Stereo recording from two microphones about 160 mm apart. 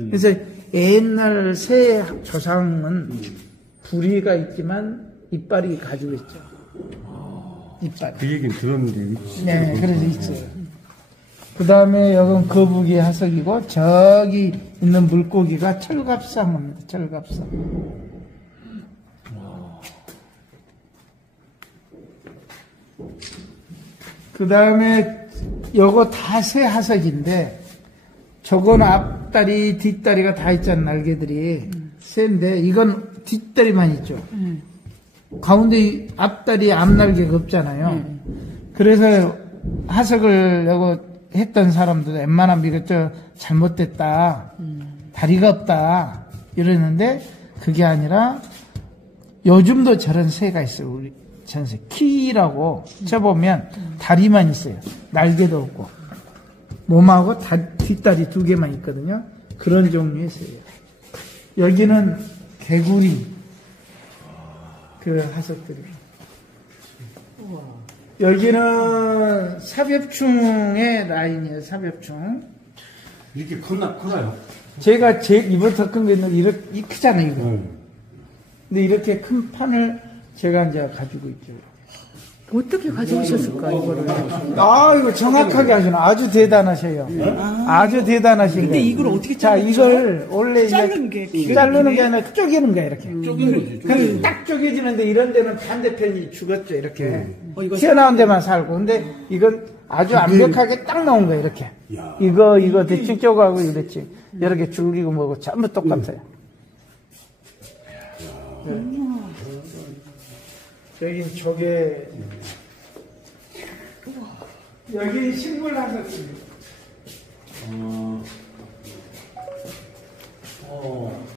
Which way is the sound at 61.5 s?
25° left (ahead or behind).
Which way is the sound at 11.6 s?
30° left (ahead or behind).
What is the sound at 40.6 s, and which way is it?
A man's voice, 35° left (ahead or behind).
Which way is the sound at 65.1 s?
60° left (ahead or behind).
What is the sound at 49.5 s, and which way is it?
A man's voice, 35° left (ahead or behind).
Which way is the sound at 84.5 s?
45° left (ahead or behind).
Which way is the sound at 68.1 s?
50° left (ahead or behind).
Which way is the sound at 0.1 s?
60° left (ahead or behind).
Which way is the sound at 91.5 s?
35° left (ahead or behind).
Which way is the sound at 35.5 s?
35° left (ahead or behind).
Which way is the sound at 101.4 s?
30° left (ahead or behind).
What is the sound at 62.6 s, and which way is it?
Speech, 40° left (ahead or behind).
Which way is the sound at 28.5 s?
45° left (ahead or behind).